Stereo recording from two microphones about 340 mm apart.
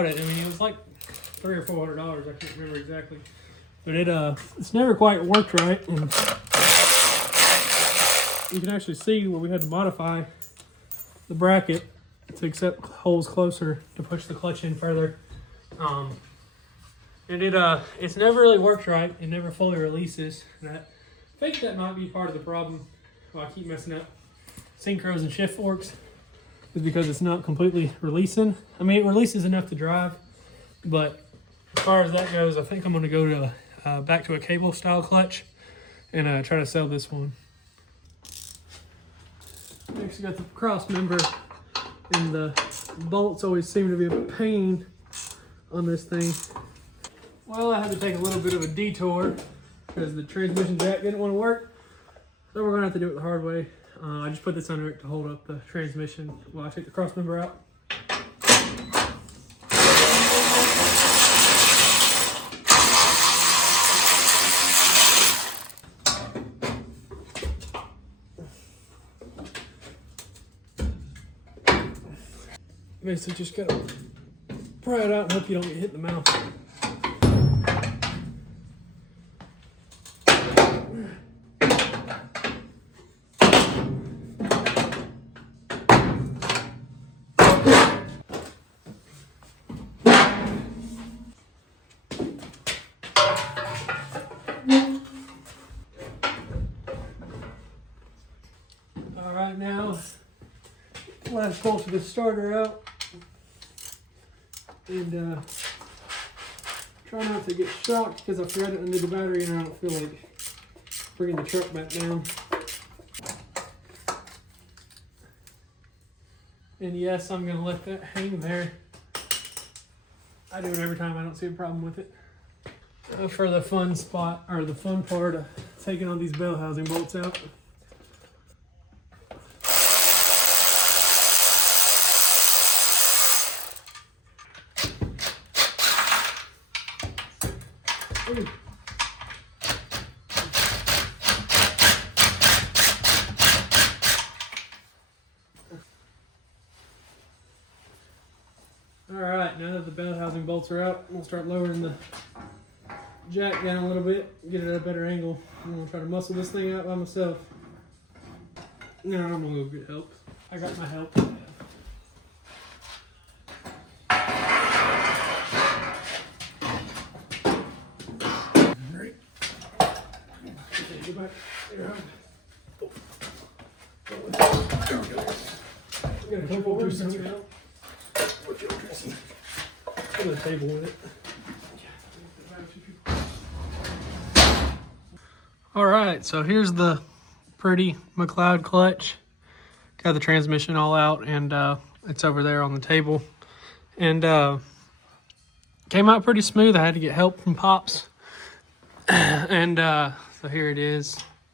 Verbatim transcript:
I mean, it was like three or four hundred dollars. I can't remember exactly, but it uh, it's never quite worked right. And you can actually see where we had to modify the bracket to accept holes closer to push the clutch in further. Um, and it uh, it's never really worked right. It never fully releases. And I think that might be part of the problem. Well, I keep messing up synchros and shift forks, is because it's not completely releasing. I mean, it releases enough to drive, but as far as that goes, I think I'm going to go to uh, back to a cable style clutch and uh, try to sell this one. Next, you got the cross member, and the bolts always seem to be a pain on this thing. Well, I had to take a little bit of a detour because the transmission jack didn't want to work, so we're going to have to do it the hard way. Uh, I just put this under it to hold up the transmission while I take the cross member out. Basically just gotta pry it out and hope you don't get hit in the mouth. All right, now last bolt of the starter out. And uh, try not to get shocked because I forgot it under the battery and I don't feel like bringing the truck back down. And yes, I'm going to let that hang there. I do it every time. I don't see a problem with it. So for the fun spot, or the fun part of taking all these bell housing bolts out. Ooh. All right, now that the bell housing bolts are out, we'll start lowering the jack down a little bit, get it at a better angle. I'm gonna try to muscle this thing out by myself. No, I'm gonna go get help. I got my help. Back. There we go. We got a couple of pieces out. What's your dressing? Put a table with it. All right, so here's the pretty McLeod clutch. Got the transmission all out, and uh, it's over there on the table. And uh, came out pretty smooth. I had to get help from Pops. and uh, so here it is.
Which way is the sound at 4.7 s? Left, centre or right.
Centre.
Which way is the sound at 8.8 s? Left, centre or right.
Centre.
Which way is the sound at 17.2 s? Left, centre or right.
Centre.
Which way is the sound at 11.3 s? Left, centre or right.
Centre.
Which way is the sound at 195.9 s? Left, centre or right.
Centre.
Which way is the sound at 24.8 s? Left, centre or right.
Left.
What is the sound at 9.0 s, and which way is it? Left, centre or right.
Speech, centre.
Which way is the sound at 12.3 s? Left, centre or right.
Centre.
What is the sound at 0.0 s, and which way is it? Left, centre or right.
Speech, left.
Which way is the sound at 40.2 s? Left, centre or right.
Centre.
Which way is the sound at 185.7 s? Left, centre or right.
Centre.